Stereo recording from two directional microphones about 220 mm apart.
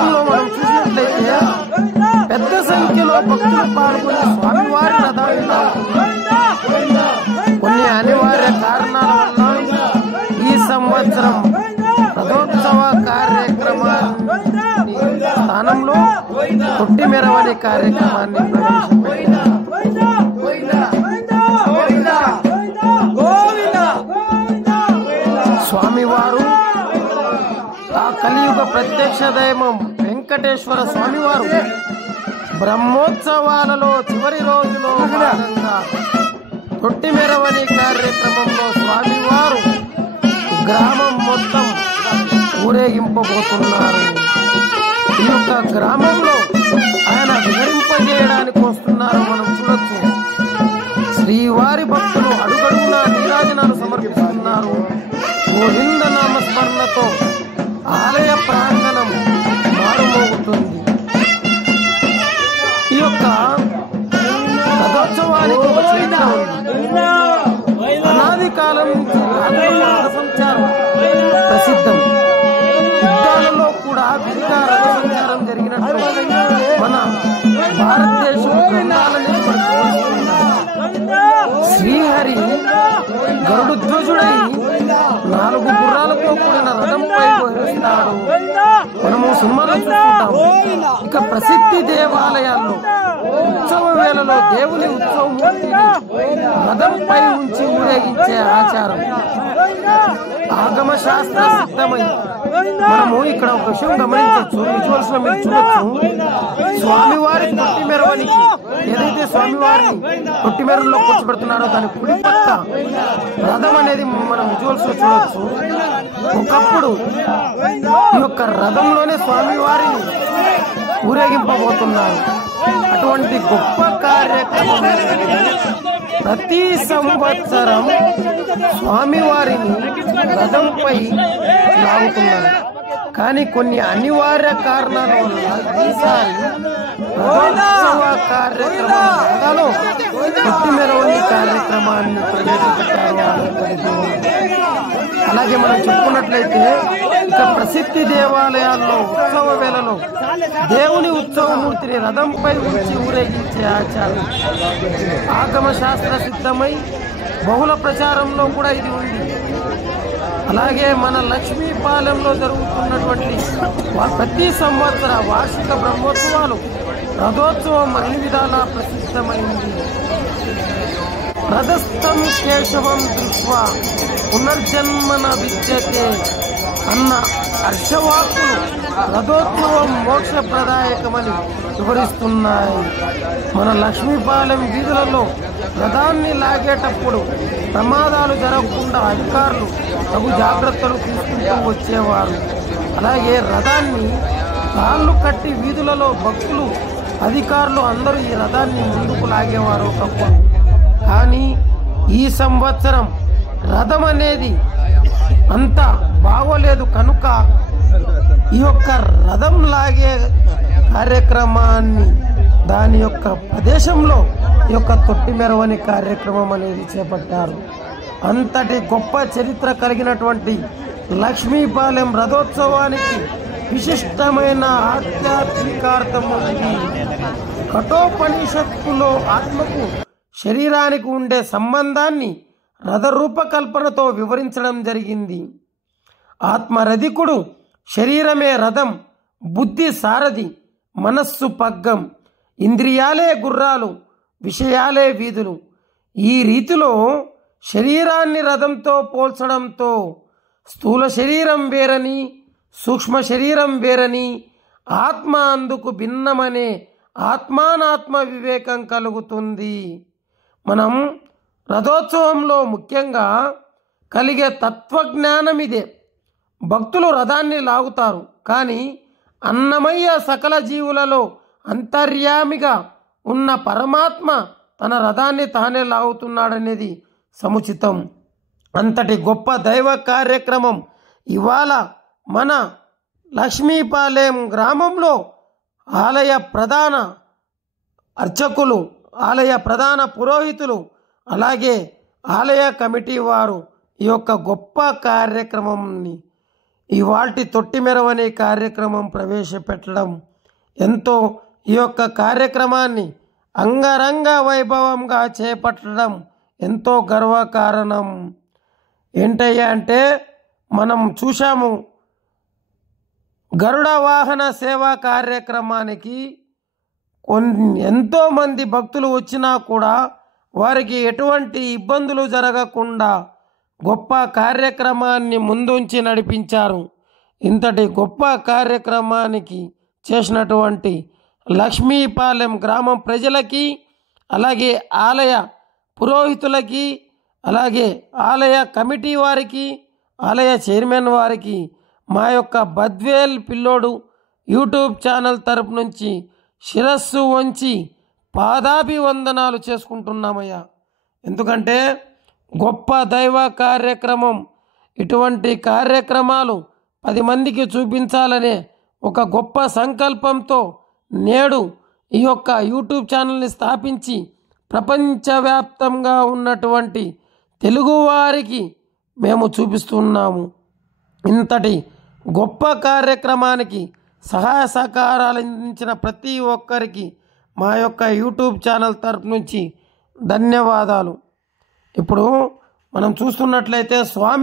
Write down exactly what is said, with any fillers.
మనం చూసినట్లయితే పెద్ద సంఖ్యలో భక్తులు పాల్గొని స్వామివారి రథాన్ని కొన్ని అనివార్య కారణాల వల్ల ఈ సంవత్సరం రథోత్సవ కార్యక్రమాన్ని స్థానంలో తొట్టి మెరవని కార్యక్రమాన్ని ప్రవేశపెట్టారు. స్వామివారు ఆ కలియుగ ప్రత్యక్ష దైవం వెంకటేశ్వర స్వామివారు బ్రహ్మోత్సవాలలో చివరి రోజులో భాగంగా తొట్టి మెరవని కార్యక్రమంలో స్వామివారు గ్రామం మొత్తం ఊరేగింపబోతున్నారు. ఈ యొక్క గ్రామంలో ఆయన విహరింపజేయడానికి వస్తున్నారు. మనం చూడొచ్చు శ్రీవారి భక్తులు అడుగడుగున నీరాజనాలు సమర్పిస్తున్నారు. గోవింద నామస్మరణతో ఆలయ ప్రాంగణం మారుమోగుతుంది. ఈ యొక్క రథోత్సవానికి ఒక చరిత్ర ఉంది. అనాది కాలం నుంచి రథ సంచారం ప్రసిద్ధం. యుద్ధాలలో కూడా విధిగా రథ సంచారం జరిగినట్లు మన భారతదేశం గ్రంథాలని శ్రీహరి గరుడు ధ్వజుడై నాలుగు గుర్రాలతో కూడిన రథంపై వహిస్తాడు. మనము సినిమాలో చూస్తుంటాము. ఇక ప్రసిద్ధి దేవాలయాల్లో ఉత్సవ వేళలో దేవుని ఉత్సవమూర్తిని రథంపై ఉంచి ఊరేగించే ఆచారం ఆగమ శాస్త్ర సిద్ధమై మనము ఇక్కడ ఒక విషయం గమనించవచ్చు. విజువల్స్ లో మీరు చూడొచ్చు. స్వామివారి తొట్టి మెరవనికి ఏదైతే స్వామివారిని తొట్టి మెరవలో కూర్చోబెడుతున్నారో దాని కుడి పక్క రథం అనేది మనం విజువల్స్ లో చూడొచ్చు. ఒకప్పుడు ఈ యొక్క రథంలోనే స్వామివారిని ఊరేగింపబోతున్నారు. అటువంటి గొప్ప కార్యక్రమం ప్రతి సంవత్సరం స్వామివారిని రథంపై లాగుతున్నారు. కానీ కొన్ని అనివార్య కారణాల వల్ల ఈసారి రథోత్సవ కార్యక్రమంలో తొట్టి మెరవని కార్యక్రమాన్ని ప్రవేశపెట్టారు. అలాగే మనం చెప్పుకున్నట్లయితే ఇక ప్రసిద్ధి దేవాలయాల్లో ఉత్సవ వేళలో దేవుని ఉత్సవమూర్తిని రథంపై ఉంచి ఊరేగించే ఆచారం ఆగమ శాస్త్ర సిద్ధమై బహుళ ప్రచారంలో కూడా ఇది ఉంది. అలాగే మన లక్ష్మీపాలెంలో జరుగుతున్నటువంటి ప్రతి సంవత్సర వార్షిక బ్రహ్మోత్సవాలు రథోత్సవం అన్ని విధాలా ప్రసిద్ధమైంది. రథస్థం కేశవం దృష్ట్వా పునర్జన్మన విద్యతే అన్న హర్షవాక్కులు రథోత్సవం మోక్షప్రదాయకమని వివరిస్తున్నాయి. మన లక్ష్మీపాలెం వీధులలో రథాన్ని లాగేటప్పుడు ప్రమాదాలు జరగకుండా అధికారులు తగు జాగ్రత్తలు తీసుకుంటూ వచ్చేవారు. అలాగే రథాన్ని తాళ్ళు కట్టి వీధులలో భక్తులు అధికారులు అందరూ ఈ రథాన్ని ముందుకు లాగేవారు ఒకప్పుడు. కానీ ఈ సంవత్సరం రథం అనేది అంత బాగోలేదు కనుక ఈ యొక్క రథం లాగే కార్యక్రమాన్ని దాని యొక్క ప్రదేశంలో ఈ యొక్క తొట్టి మెరవని కార్యక్రమం అనేది చేపట్టారు. అంతటి గొప్ప చరిత్ర కలిగినటువంటి లక్ష్మీపాలెం రథోత్సవానికి విశిష్టమైన ఆధ్యాత్మికార్థము ఇది. కఠోపనిషత్తులో ఆత్మకు శరీరానికి ఉండే సంబంధాన్ని రథ రూపకల్పనతో వివరించడం జరిగింది. ఆత్మరధికుడు, శరీరమే రథం, బుద్ధి సారథి, మనస్సు పగ్గం, ఇంద్రియాలే గుర్రాలు, విషయాలే వీధులు. ఈ రీతిలో శరీరాన్ని రథంతో పోల్చడంతో స్థూల శరీరం వేరని, సూక్ష్మ శరీరం వేరని, ఆత్మ అందుకు భిన్నమనే ఆత్మానాత్మ వివేకం కలుగుతుంది. మనం రథోత్సవంలో ముఖ్యంగా కలిగే తత్వజ్ఞానం ఇదే. భక్తులు రథాన్ని లాగుతారు, కానీ అన్నమయ్య సకల జీవులలో అంతర్యామిగా ఉన్న పరమాత్మ తన రథాన్ని తానే లాగుతున్నాడనేది సముచితం. అంతటి గొప్ప దైవ కార్యక్రమం ఇవాళ మన లక్ష్మీపాలెం గ్రామంలో ఆలయ ప్రధాన అర్చకులు, ఆలయ ప్రధాన పురోహితులు, అలాగే ఆలయ కమిటీ వారు ఈ యొక్క గొప్ప కార్యక్రమంని ఇవాల్టి తొట్టి మెరవని కార్యక్రమం ప్రవేశపెట్టడం ఎంతో, ఈ యొక్క కార్యక్రమాన్ని అంగరంగ వైభవంగా చేపట్టడం ఎంతో గర్వకారణం. ఏంటయ్యా అంటే మనం చూశాము గరుడ వాహన సేవా కార్యక్రమానికి కొన్ని ఎంతోమంది భక్తులు వచ్చినా కూడా వారికి ఎటువంటి ఇబ్బందులు జరగకుండా గొప్ప కార్యక్రమాన్ని ముందుంచి నడిపించారు. ఇంతటి గొప్ప కార్యక్రమానికి చేసినటువంటి లక్ష్మీపాలెం గ్రామం ప్రజలకి, అలాగే ఆలయ పురోహితులకి, అలాగే ఆలయ కమిటీ వారికి, ఆలయ చైర్మన్ వారికి మా యొక్క బద్వేల్ పిల్లోడు యూట్యూబ్ ఛానల్ తరపు నుంచి శిరస్సు వంచి పాదాభివందనాలు చేసుకుంటున్నామయ్యా. ఎందుకంటే గొప్ప దైవ కార్యక్రమం, ఇటువంటి కార్యక్రమాలు పది మందికి చూపించాలనే ఒక గొప్ప సంకల్పంతో నేడు ఈ యొక్క యూట్యూబ్ ఛానల్ని స్థాపించి ప్రపంచవ్యాప్తంగా ఉన్నటువంటి తెలుగువారికి మేము చూపిస్తున్నాము. ఇంతటి గొప్ప కార్యక్రమానికి సహాయ సహకారాలు అందించిన ప్రతి ఒక్కరికి మా యొక్క యూట్యూబ్ ఛానల్ తరపు నుంచి ధన్యవాదాలు. ఇప్పుడు మనం చూస్తున్నట్లయితే స్వామి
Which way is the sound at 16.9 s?
15° right (ahead or behind).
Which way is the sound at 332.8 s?
15° right (ahead or behind).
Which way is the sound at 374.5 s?
Centre (ahead or behind).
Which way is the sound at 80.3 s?
45° right (ahead or behind).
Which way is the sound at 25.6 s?
15° right (ahead or behind).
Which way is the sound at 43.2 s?
Centre (ahead or behind).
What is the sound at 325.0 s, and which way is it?
Speech, 30° right (ahead or behind).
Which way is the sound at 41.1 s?
Centre (ahead or behind).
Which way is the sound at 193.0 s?
15° right (ahead or behind).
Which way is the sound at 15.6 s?
15° right (ahead or behind).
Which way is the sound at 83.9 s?
15° right (ahead or behind).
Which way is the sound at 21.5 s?
Centre (ahead or behind).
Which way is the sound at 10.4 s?
15° right (ahead or behind).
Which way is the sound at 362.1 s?
25° right (ahead or behind).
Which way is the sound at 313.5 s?
15° right (ahead or behind).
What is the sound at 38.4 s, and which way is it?
Music, centre (ahead or behind).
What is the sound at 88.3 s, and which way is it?
Music, 5° left (ahead or behind).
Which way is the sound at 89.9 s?
Centre (ahead or behind).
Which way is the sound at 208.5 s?
15° right (ahead or behind).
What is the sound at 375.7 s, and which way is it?
A man's voice, 30° right (ahead or behind).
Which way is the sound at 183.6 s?
15° right (ahead or behind).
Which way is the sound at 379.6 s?
Centre (ahead or behind).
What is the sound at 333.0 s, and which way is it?
Speech, 30° right (ahead or behind).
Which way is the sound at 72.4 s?
30° left (ahead or behind).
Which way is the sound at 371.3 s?
20° right (ahead or behind).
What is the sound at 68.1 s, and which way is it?
Music, 15° right (ahead or behind).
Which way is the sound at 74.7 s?
15° left (ahead or behind).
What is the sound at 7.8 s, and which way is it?
Music, 15° right (ahead or behind).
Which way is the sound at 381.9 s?
25° right (ahead or behind).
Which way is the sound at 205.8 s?
15° right (ahead or behind).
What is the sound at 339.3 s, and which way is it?
A man's voice, 30° right (ahead or behind).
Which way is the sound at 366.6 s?
20° right (ahead or behind).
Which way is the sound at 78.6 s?
45° right (ahead or behind).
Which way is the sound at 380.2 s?
20° right (ahead or behind).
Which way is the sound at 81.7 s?
15° right (ahead or behind).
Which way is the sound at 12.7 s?
15° right (ahead or behind).